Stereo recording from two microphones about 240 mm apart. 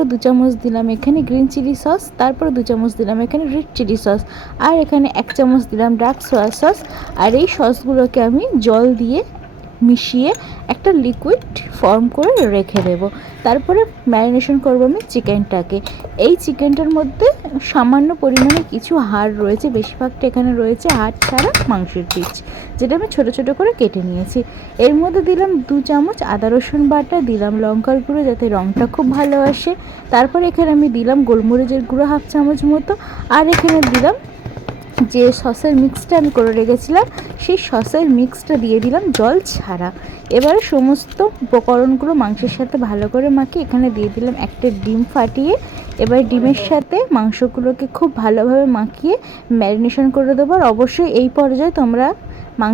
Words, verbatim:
দু চামচ দিলাম এখানে গ্রিন চিলি সস, তারপর দু চামচ দিলাম এখানে রেড চিলি সস, আর এখানে এক চামচ দিলাম ডার্ক সোয়া সস। আর এই সসগুলোকে আমি জল দিয়ে মিশিয়ে একটা লিকুইড ফর্ম করে রেখে দেব। তারপরে ম্যারিনেশন করবো আমি চিকেনটাকে। এই চিকেনটার মধ্যে সামান্য পরিমাণে কিছু হাড় রয়েছে, বেশিরভাগটা এখানে রয়েছে হাড় ছাড়া মাংসের পিস, যেটা আমি ছোটো ছোটো করে কেটে নিয়েছি। এর মধ্যে দিলাম দু চামচ আদা রসুন বাটা, দিলাম লঙ্কার গুঁড়ো যাতে রঙটা খুব ভালো আসে, তারপরে এখানে আমি দিলাম গোলমরিচের গুঁড়ো হাফ চামচ মতো, আর এখানে দিলাম যে সসের মিক্সটা আমি করে রেখেছিলাম সেই সসের মিক্সটা দিয়ে দিলাম জল ছাড়া। এবারে সমস্ত উপকরণগুলো মাংসের সাথে ভালো করে মাখিয়ে এখানে দিয়ে দিলাম একটা ডিম ফাটিয়ে। এবার ডিমের সাথে মাংসগুলোকে খুব ভালোভাবে মাখিয়ে ম্যারিনেশন করে দেবো। আর অবশ্যই এই পর্যায়ে তোমরা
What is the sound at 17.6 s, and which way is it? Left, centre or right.
A woman's voice, centre.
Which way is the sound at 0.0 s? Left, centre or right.
Centre.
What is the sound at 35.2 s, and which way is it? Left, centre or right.
A woman's voice, centre.